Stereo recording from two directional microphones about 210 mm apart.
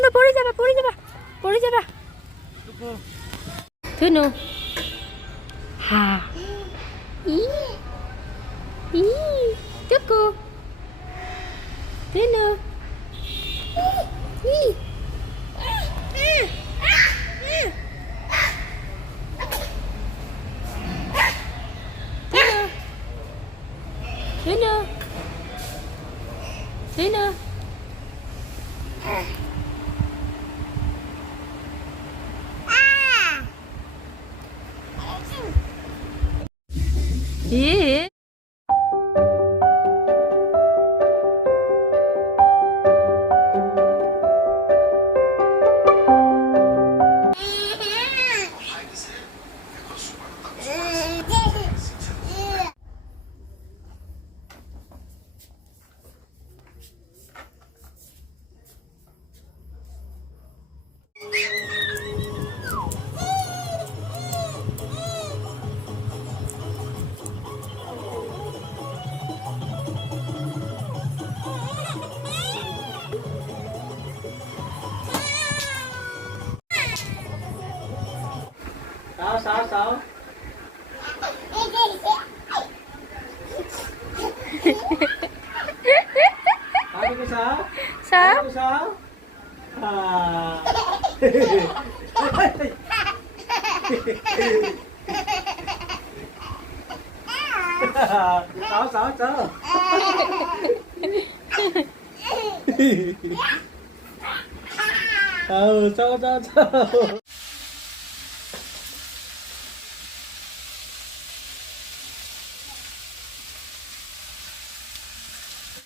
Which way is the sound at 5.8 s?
30° left (ahead or behind).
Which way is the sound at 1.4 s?
10° left (ahead or behind).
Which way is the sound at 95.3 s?
Centre (ahead or behind).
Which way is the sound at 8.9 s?
25° left (ahead or behind).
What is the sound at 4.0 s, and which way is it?
Speech, 30° left (ahead or behind).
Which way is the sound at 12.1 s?
35° left (ahead or behind).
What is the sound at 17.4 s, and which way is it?
Finger snapping, 35° left (ahead or behind).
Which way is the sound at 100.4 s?
25° left (ahead or behind).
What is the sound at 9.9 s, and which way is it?
Speech, 40° left (ahead or behind).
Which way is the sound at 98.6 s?
10° right (ahead or behind).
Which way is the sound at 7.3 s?
20° left (ahead or behind).